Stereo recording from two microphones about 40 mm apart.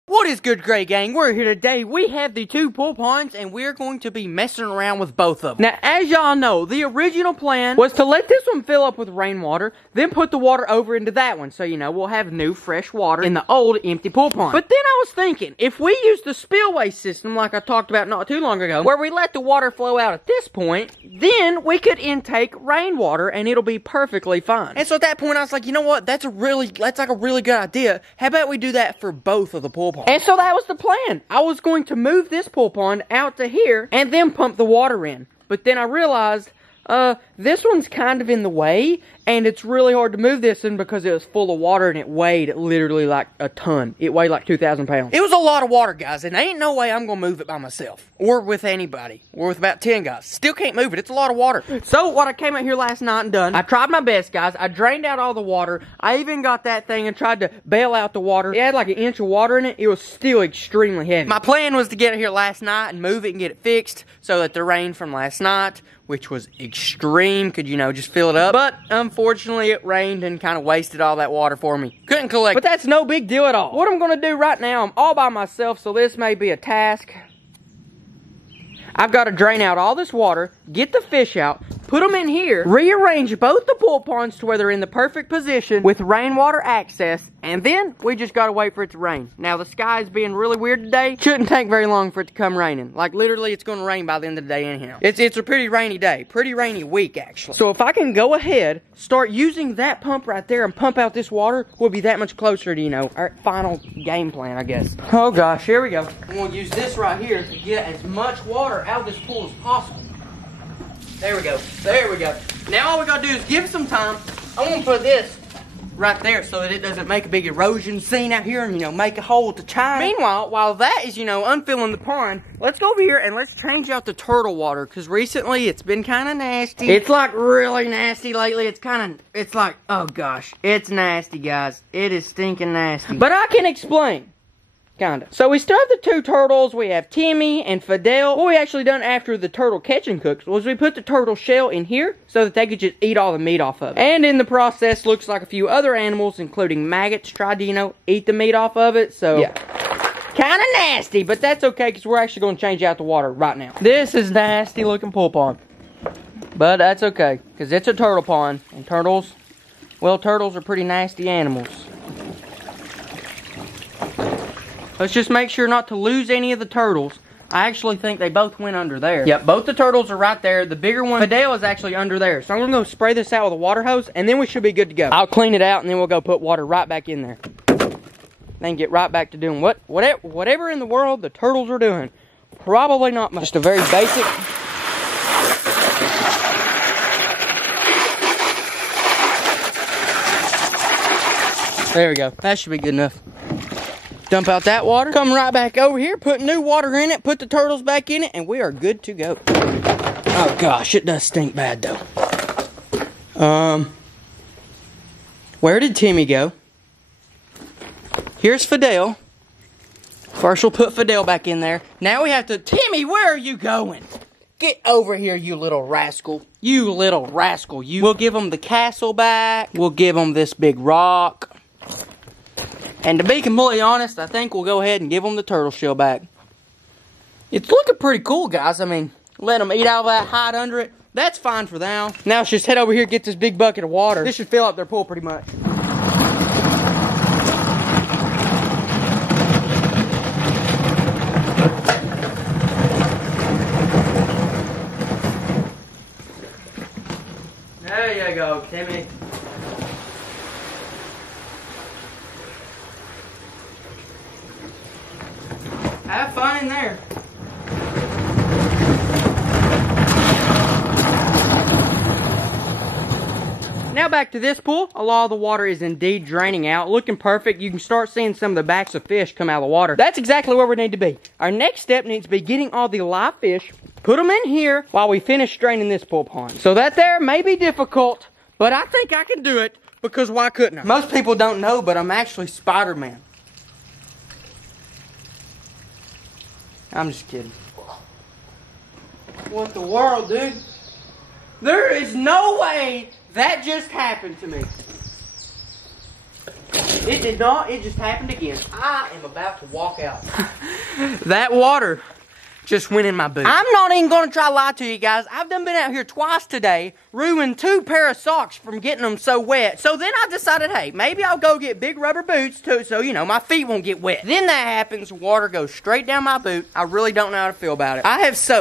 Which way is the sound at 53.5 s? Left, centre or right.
Left.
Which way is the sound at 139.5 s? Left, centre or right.
Centre.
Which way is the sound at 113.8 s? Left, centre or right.
Right.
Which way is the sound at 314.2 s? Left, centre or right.
Centre.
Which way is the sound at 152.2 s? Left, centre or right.
Left.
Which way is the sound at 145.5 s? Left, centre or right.
Centre.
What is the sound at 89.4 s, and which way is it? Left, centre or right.
Speech, left.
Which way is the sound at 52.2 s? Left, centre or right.
Left.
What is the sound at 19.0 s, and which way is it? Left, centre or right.
Speech, right.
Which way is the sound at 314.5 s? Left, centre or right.
Centre.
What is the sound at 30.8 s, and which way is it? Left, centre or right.
Speech, centre.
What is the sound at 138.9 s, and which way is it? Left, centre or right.
Speech, right.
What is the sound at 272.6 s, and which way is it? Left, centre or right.
Speech, left.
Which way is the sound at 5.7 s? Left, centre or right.
Right.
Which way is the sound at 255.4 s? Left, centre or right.
Left.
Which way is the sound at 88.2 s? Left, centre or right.
Left.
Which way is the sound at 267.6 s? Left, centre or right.
Left.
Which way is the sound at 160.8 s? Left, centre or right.
Left.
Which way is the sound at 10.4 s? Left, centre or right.
Right.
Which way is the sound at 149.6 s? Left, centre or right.
Right.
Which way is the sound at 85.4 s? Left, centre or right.
Right.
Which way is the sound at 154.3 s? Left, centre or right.
Centre.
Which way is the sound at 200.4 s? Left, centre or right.
Right.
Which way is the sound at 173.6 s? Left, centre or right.
Left.